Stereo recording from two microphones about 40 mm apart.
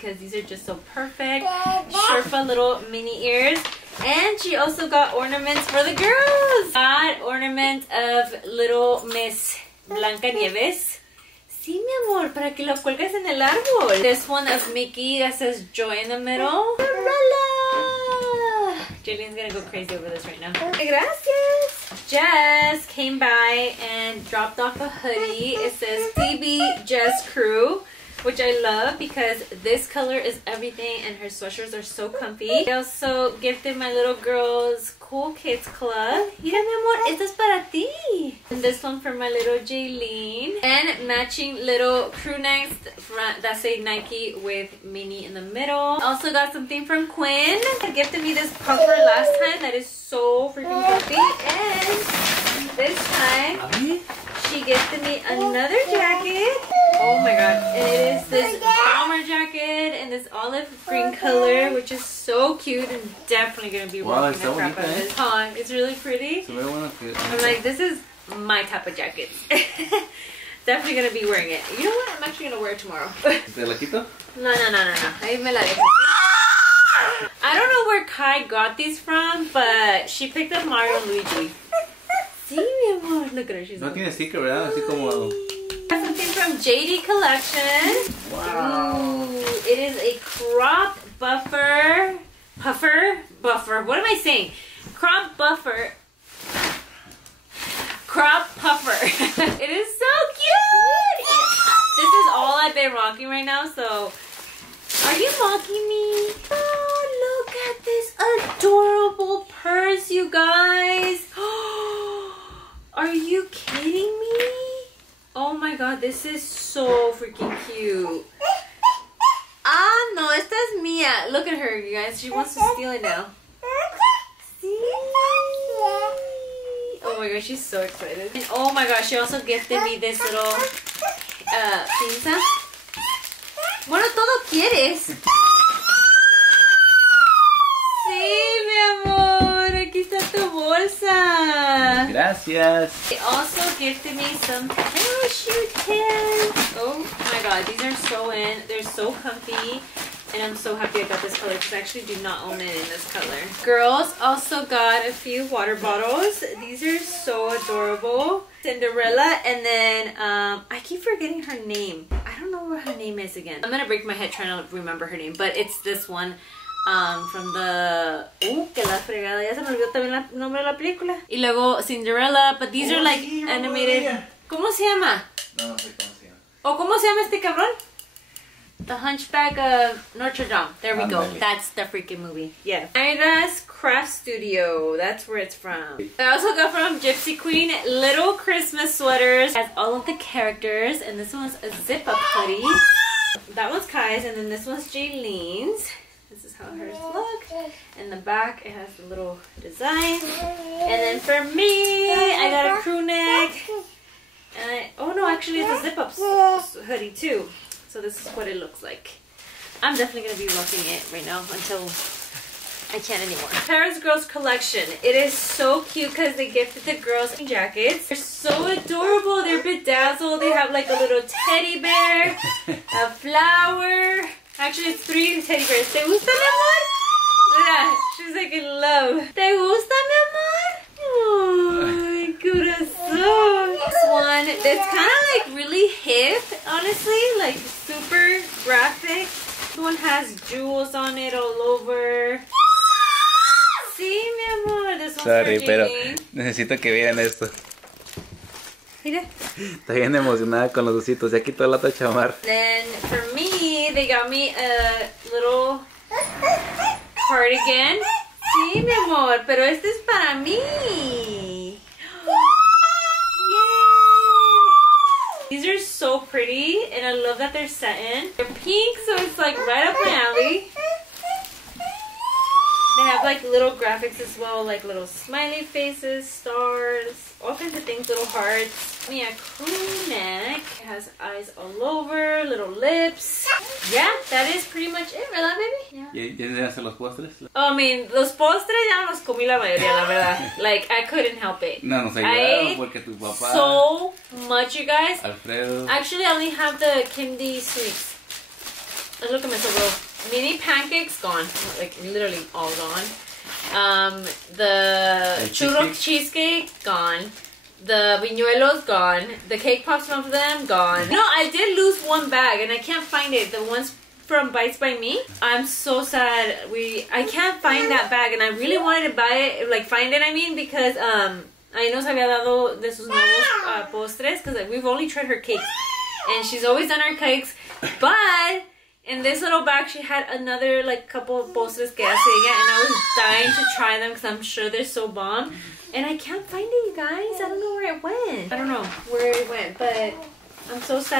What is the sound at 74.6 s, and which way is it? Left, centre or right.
Speech, centre.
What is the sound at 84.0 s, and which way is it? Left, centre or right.
Speech, right.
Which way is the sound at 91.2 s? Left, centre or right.
Centre.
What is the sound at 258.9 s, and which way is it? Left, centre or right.
Speech, centre.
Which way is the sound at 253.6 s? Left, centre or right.
Centre.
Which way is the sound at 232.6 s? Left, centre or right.
Centre.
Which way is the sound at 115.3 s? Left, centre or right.
Centre.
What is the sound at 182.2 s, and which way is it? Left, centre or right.
A woman's voice, centre.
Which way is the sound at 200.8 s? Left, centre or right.
Centre.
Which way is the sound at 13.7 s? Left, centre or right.
Centre.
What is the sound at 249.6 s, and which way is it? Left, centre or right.
Speech, centre.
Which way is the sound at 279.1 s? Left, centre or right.
Centre.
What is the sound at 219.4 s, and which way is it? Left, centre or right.
Speech, left.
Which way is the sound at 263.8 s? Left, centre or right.
Right.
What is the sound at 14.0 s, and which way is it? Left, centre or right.
A woman's voice, centre.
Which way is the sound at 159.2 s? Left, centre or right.
Centre.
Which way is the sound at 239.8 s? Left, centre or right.
Centre.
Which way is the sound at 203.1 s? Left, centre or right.
Centre.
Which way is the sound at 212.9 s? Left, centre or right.
Centre.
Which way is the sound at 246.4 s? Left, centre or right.
Centre.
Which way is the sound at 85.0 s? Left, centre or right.
Centre.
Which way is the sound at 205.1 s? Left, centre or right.
Centre.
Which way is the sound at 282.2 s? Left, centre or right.
Centre.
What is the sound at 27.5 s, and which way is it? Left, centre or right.
A woman's voice, centre.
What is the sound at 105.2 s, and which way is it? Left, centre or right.
Speech, right.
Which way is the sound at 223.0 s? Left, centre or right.
Centre.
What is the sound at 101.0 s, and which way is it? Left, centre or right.
Crying, centre.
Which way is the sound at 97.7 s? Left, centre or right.
Centre.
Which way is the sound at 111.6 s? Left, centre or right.
Centre.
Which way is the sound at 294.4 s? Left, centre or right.
Centre.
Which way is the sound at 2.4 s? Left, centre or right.
Centre.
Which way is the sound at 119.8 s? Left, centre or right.
Centre.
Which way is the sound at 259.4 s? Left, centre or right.
Centre.